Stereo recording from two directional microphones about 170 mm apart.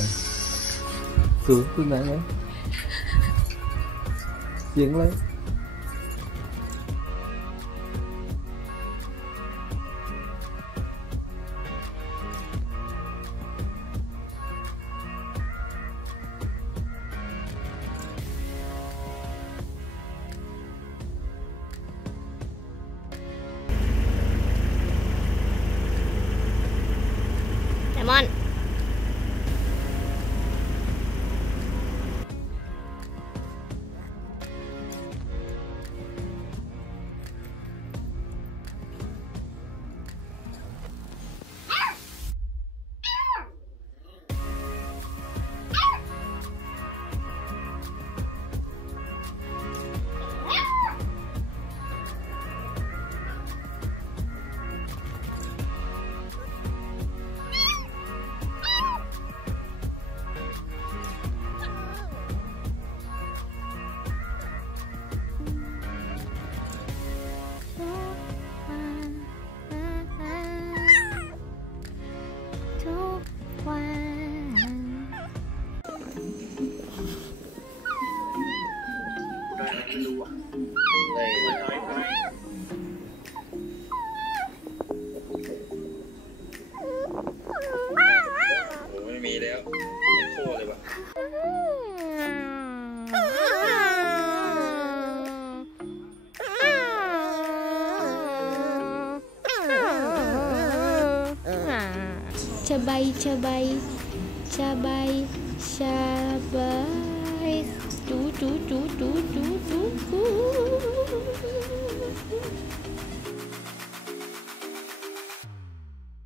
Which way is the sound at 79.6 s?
20° right (ahead or behind).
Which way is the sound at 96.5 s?
5° left (ahead or behind).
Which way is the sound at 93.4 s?
5° left (ahead or behind).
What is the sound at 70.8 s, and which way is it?
Cat, 20° right (ahead or behind).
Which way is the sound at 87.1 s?
Centre (ahead or behind).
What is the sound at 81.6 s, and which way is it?
Cat, 20° right (ahead or behind).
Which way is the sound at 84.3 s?
Centre (ahead or behind).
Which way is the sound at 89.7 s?
5° right (ahead or behind).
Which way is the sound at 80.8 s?
5° right (ahead or behind).